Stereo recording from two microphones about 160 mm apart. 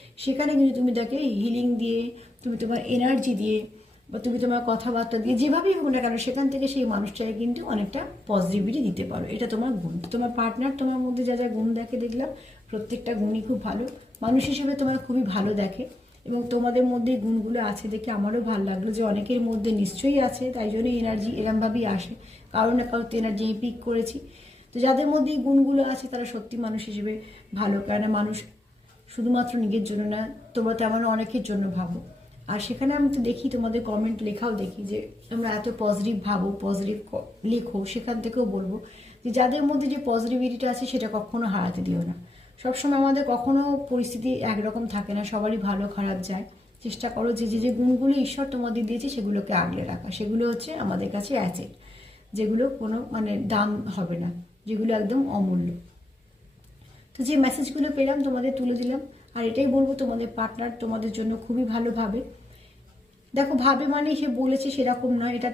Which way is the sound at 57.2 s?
40° right (ahead or behind).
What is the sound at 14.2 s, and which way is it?
A woman's voice, 40° right (ahead or behind).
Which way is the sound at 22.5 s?
40° right (ahead or behind).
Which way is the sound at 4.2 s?
35° right (ahead or behind).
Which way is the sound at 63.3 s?
40° right (ahead or behind).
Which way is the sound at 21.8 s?
40° right (ahead or behind).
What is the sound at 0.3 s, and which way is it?
A woman's voice, 40° right (ahead or behind).